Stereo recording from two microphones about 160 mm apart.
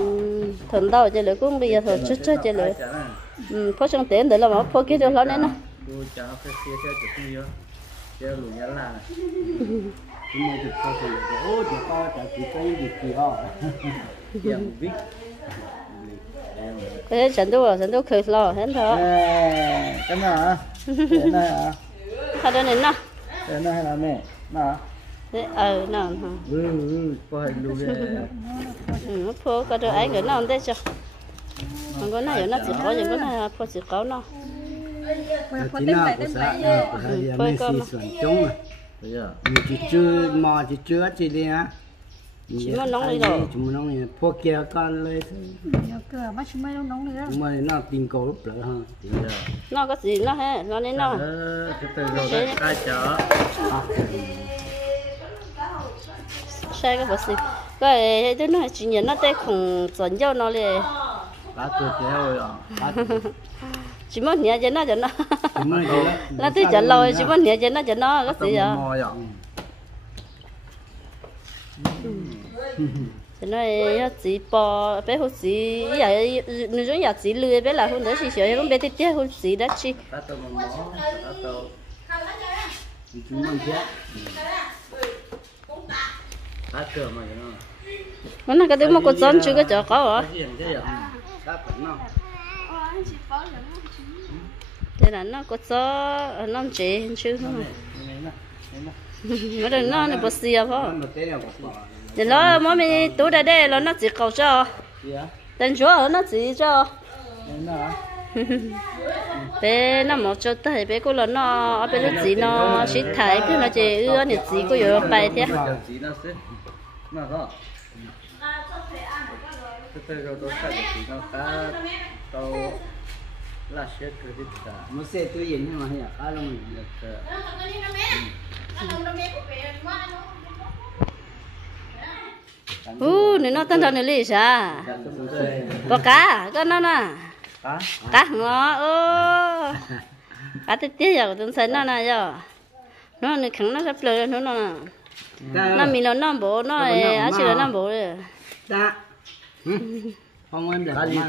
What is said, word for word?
thần đầu chơi lửa cũng bây giờ thôi chút chút chơi lửa phó trong tiền để làm phó kia cho nó nên nó cái trận đấu trận đấu khởi lo hết thôi cái nào cái này à cái này nè cái này là mẹ nè ờ nè ừ ừ coi luôn ừ phô cái đó ấy cái nào đấy chứ còn cái này nó chỉ có những cái này phô chỉ có nó chỉ nào của xã của hai mấy xí xuân trống à chỉ chưa mà chỉ chưa chỉ đi á chỉ mà nóng đi rồi chỉ mà nóng đi phô kia con lấy cửa bắt chúng mày nóng đi đó chúng mày nó tin cầu lúc lỡ ha nó có gì nó hết nó nên nó từ rồi ai chở sai cái gì cái cái đứa nó chỉ nhận nó tới không chuẩn cho nó liền cá tuổi trẻ rồi à chỉ muốn nhẹ cho nó cho nó nó tới chợ lôi chỉ muốn nhẹ cho nó cho nó cái gì vậy cho nó chỉ bò bé hút gì vậy người giống như chỉ lười bé là không đỡ chỉ sửa không bé tiết tiết hút gì đó chi nó là cái thứ mà có dẫn chưa cái chỗ có hả? Thế là nó có gió nó chế chứ không? Nó đừng nó này bớt xìa không? Thì nó mỗi mình túi đây đây nó chỉ cầu cho, tên chúa nó chỉ cho. Bé nó một chỗ tới bé cô là nó bé nó chỉ nó chỉ thấy bé nó chỉ ưa nó chỉ có nhiều bài thế. Mà đó, từ từ rồi tôi sẽ chỉ nó cá tàu là sẽ cứ đi cả, nó sẽ tôi nhìn nhưng mà hiện khá là mình được. Ú, nên nó tân thần này lì sao? Có cá, có nó nè. Cá? Cá ngó, ô, cá tết tết giờ tôi thấy nó nè giờ, nó này khẳng nó sắp lừa nó nè. Nó mình nó năm bộ nó ấy, à chỉ là năm bộ rồi. Dạ. Không em được.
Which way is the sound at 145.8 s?
Centre (ahead or behind).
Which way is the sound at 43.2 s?
Centre (ahead or behind).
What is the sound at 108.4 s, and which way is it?
A woman's voice, 10° left (ahead or behind).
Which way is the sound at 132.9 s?
Centre (ahead or behind).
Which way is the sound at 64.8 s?
Centre (ahead or behind).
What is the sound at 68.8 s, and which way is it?
Speech, 15° left (ahead or behind).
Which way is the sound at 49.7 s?
5° left (ahead or behind).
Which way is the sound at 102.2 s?
5° left (ahead or behind).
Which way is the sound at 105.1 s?
25° left (ahead or behind).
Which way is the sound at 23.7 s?
15° left (ahead or behind).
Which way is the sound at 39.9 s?
85° left.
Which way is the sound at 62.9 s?
Centre (ahead or behind).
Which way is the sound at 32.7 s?
Centre (ahead or behind).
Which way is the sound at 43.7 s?
85° left.